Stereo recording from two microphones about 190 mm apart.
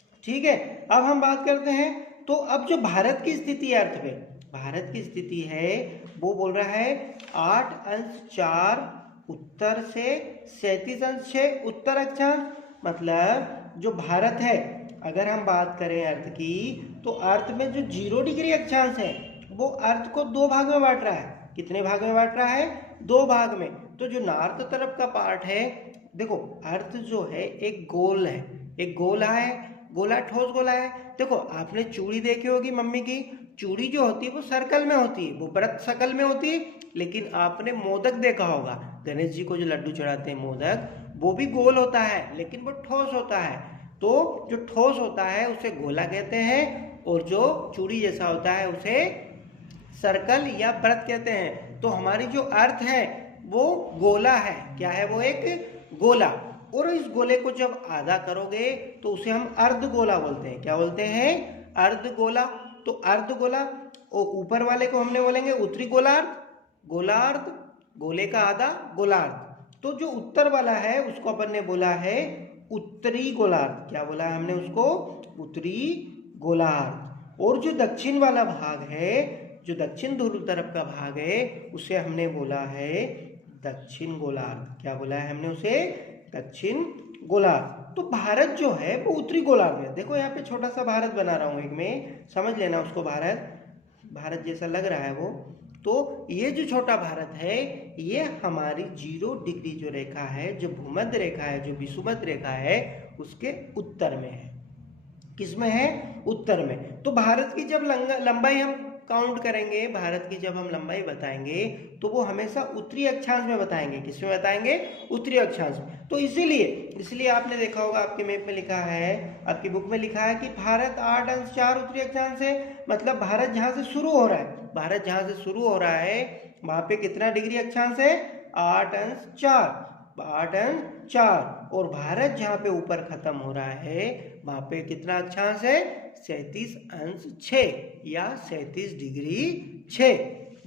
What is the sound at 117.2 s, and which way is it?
A man's voice, 45° left (ahead or behind).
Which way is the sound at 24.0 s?
40° left (ahead or behind).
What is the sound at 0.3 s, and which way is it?
A man's voice, 40° left (ahead or behind).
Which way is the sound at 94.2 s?
40° left (ahead or behind).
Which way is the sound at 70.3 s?
40° left (ahead or behind).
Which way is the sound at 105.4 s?
45° left (ahead or behind).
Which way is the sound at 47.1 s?
45° left (ahead or behind).